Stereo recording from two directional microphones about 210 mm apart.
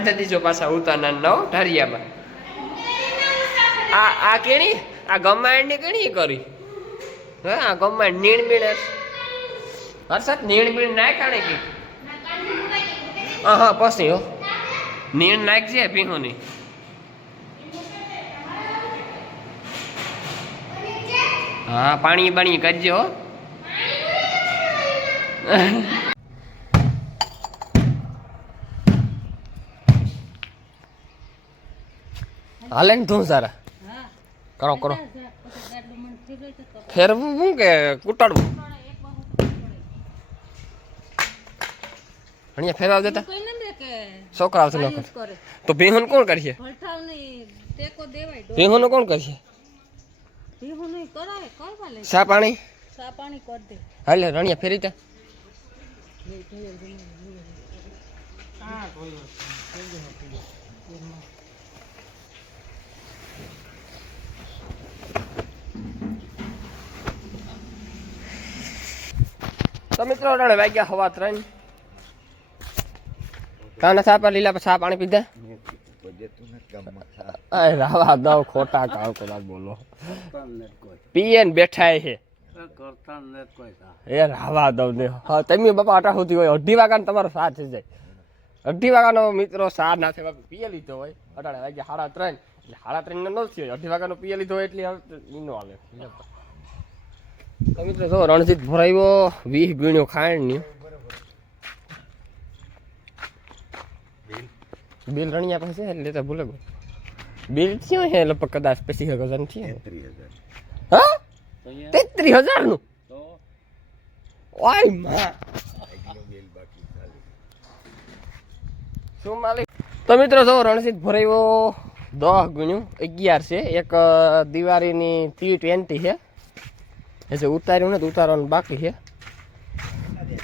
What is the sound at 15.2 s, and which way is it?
A woman's voice, 10° right (ahead or behind).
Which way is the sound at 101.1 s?
15° right (ahead or behind).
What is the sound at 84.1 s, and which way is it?
Speech, 10° right (ahead or behind).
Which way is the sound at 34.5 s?
5° right (ahead or behind).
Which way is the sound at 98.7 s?
5° left (ahead or behind).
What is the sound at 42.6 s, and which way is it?
Speech, 5° left (ahead or behind).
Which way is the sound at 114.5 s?
Centre (ahead or behind).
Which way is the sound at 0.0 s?
10° right (ahead or behind).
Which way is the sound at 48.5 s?
30° right (ahead or behind).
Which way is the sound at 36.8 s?
Centre (ahead or behind).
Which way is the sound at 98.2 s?
15° left (ahead or behind).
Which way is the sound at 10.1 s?
20° right (ahead or behind).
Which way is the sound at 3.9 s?
15° right (ahead or behind).